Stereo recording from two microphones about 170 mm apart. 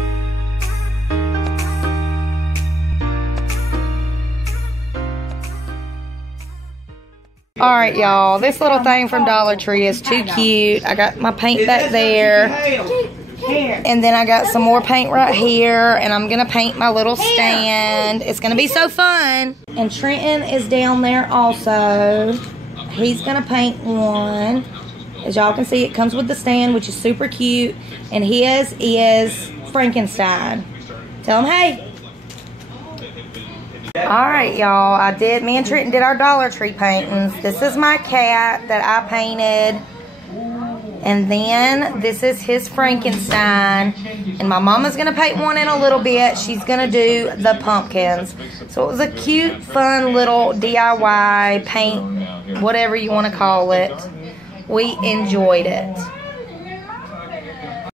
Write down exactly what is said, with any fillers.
Alright, y'all, this little thing from Dollar Tree is too cute. I got my paint back there, and then I got some more paint right here, and I'm going to paint my little stand. It's going to be so fun. And Trenton is down there also. He's going to paint one. As y'all can see, it comes with the stand, which is super cute, and his is Frankenstein. Tell him hey. Alright, y'all, I did, me and Trenton did our Dollar Tree paintings. This is my cat that I painted. And then this is his Frankenstein. And my mama's going to paint one in a little bit. She's going to do the pumpkins. So it was a cute, fun little D I Y paint, whatever you want to call it. We enjoyed it.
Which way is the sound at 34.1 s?
10° left (ahead or behind).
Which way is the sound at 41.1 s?
10° left (ahead or behind).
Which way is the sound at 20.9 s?
30° right (ahead or behind).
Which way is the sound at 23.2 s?
30° right (ahead or behind).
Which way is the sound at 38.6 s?
5° left (ahead or behind).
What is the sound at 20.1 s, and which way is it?
A woman's voice, centre (ahead or behind).